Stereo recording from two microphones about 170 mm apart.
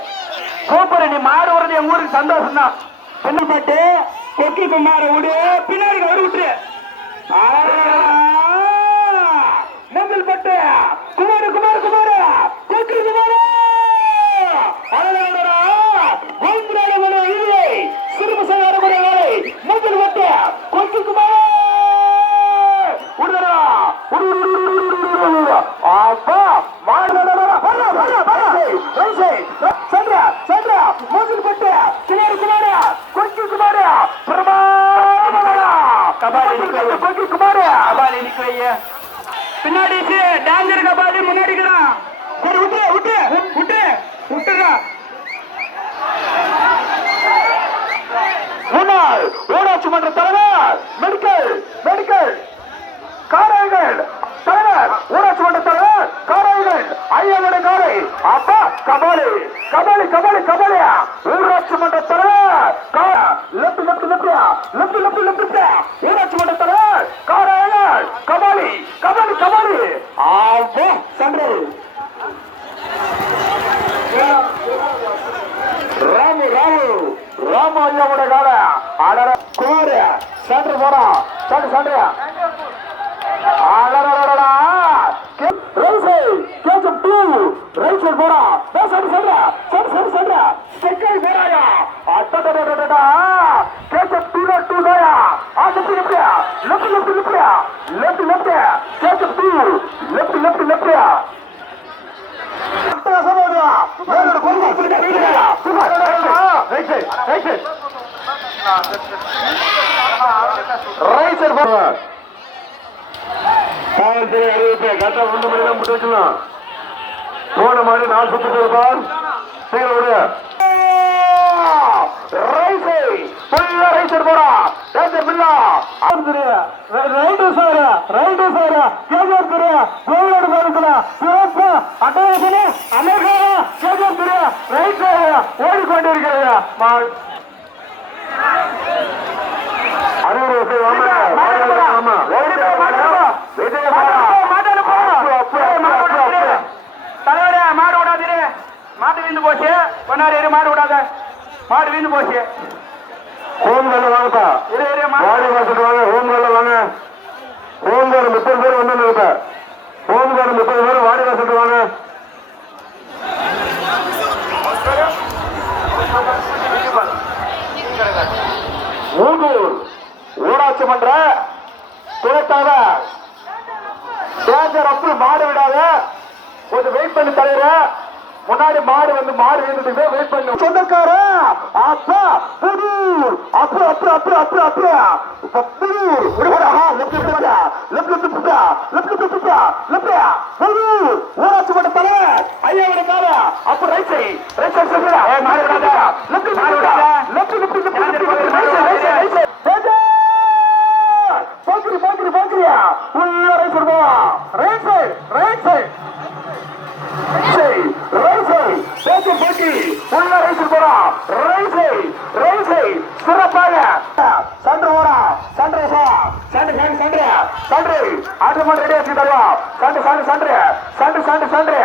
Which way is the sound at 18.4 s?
50° right (ahead or behind).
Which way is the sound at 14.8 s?
60° right (ahead or behind).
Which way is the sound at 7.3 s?
55° right (ahead or behind).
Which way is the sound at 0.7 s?
25° right (ahead or behind).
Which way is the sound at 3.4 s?
45° right (ahead or behind).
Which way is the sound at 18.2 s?
35° right (ahead or behind).